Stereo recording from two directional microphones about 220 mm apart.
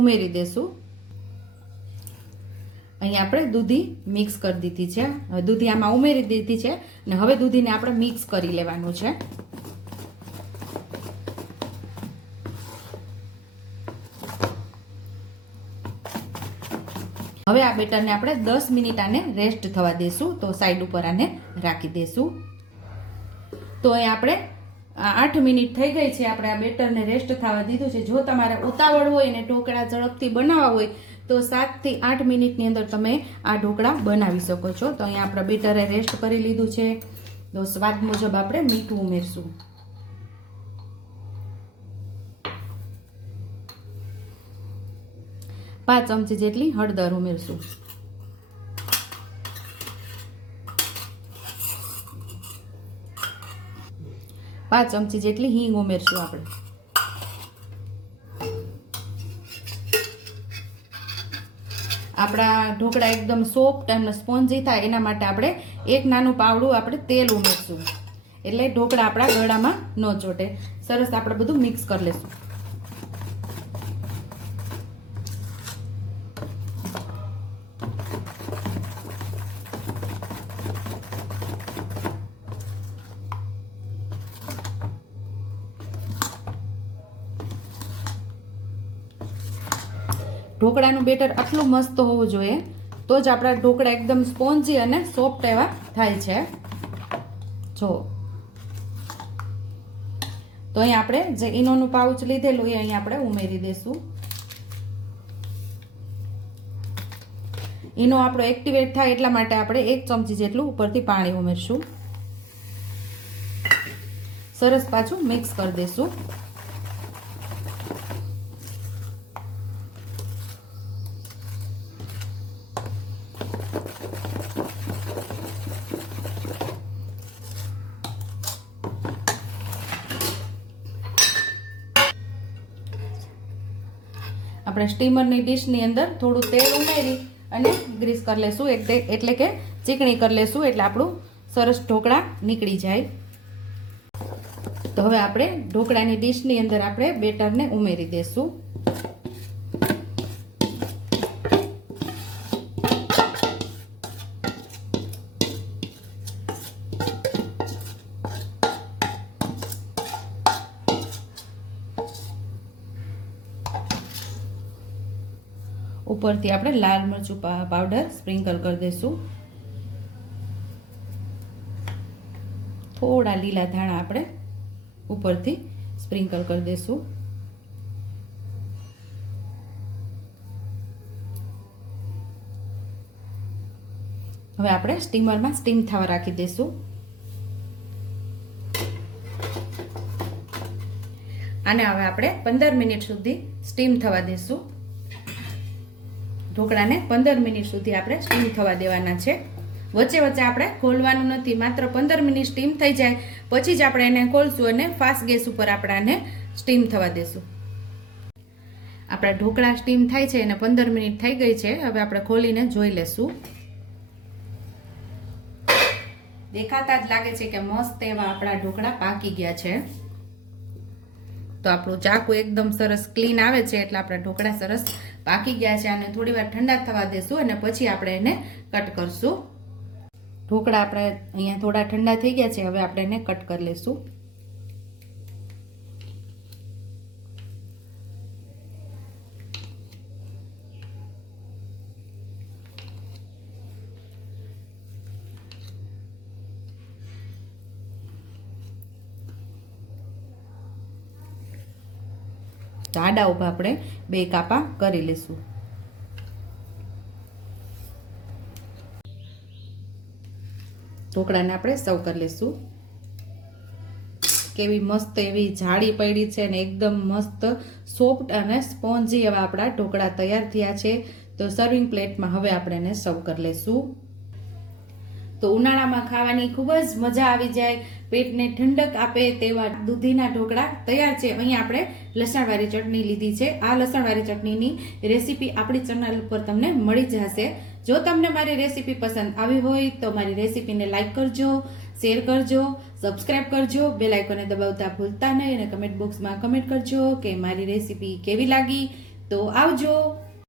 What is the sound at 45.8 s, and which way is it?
A woman's voice, 25° right (ahead or behind).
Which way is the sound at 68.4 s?
30° right (ahead or behind).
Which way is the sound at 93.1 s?
30° right (ahead or behind).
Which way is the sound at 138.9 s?
20° right (ahead or behind).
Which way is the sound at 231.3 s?
35° right (ahead or behind).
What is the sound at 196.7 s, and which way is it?
A woman's voice, 40° right (ahead or behind).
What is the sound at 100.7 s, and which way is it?
A woman's voice, 25° right (ahead or behind).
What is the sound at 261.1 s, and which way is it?
A woman's voice, 30° right (ahead or behind).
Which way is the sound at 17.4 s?
30° right (ahead or behind).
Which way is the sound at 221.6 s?
45° right (ahead or behind).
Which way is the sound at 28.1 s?
30° right (ahead or behind).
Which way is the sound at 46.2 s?
25° right (ahead or behind).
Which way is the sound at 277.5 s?
35° right (ahead or behind).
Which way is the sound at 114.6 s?
30° right (ahead or behind).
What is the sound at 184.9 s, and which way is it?
A woman's voice, 35° right (ahead or behind).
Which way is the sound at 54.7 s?
25° right (ahead or behind).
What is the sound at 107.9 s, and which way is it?
A woman's voice, 30° right (ahead or behind).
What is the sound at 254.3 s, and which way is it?
A woman's voice, 35° right (ahead or behind).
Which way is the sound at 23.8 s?
30° right (ahead or behind).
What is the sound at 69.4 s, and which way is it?
Speech, 30° right (ahead or behind).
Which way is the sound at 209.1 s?
40° right (ahead or behind).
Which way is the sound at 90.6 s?
35° right (ahead or behind).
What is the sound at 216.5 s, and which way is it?
A woman's voice, 45° right (ahead or behind).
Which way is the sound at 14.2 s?
15° left (ahead or behind).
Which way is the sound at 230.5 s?
35° right (ahead or behind).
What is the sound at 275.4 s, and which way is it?
A woman's voice, 35° right (ahead or behind).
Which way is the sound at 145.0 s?
35° right (ahead or behind).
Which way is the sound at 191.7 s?
45° right (ahead or behind).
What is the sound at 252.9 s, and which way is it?
Speech, 35° right (ahead or behind).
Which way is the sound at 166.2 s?
30° right (ahead or behind).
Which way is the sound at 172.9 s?
35° right (ahead or behind).